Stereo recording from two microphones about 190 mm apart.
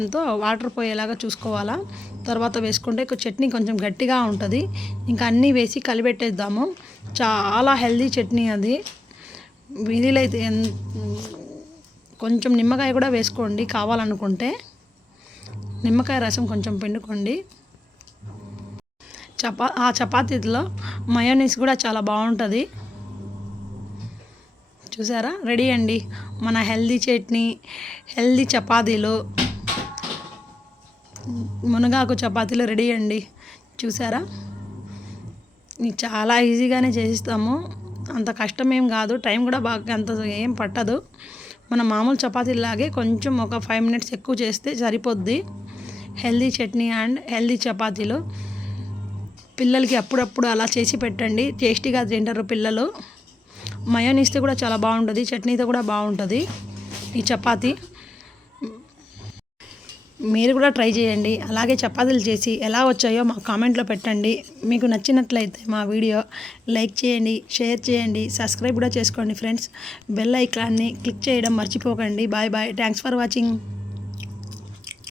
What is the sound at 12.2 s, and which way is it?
Speech, centre (ahead or behind).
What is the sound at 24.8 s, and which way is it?
A woman's voice, centre (ahead or behind).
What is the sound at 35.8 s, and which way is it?
A woman's voice, centre (ahead or behind).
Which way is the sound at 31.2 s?
5° right (ahead or behind).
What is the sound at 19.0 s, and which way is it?
A woman's voice, 5° right (ahead or behind).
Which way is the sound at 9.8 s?
Centre (ahead or behind).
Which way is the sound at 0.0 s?
Centre (ahead or behind).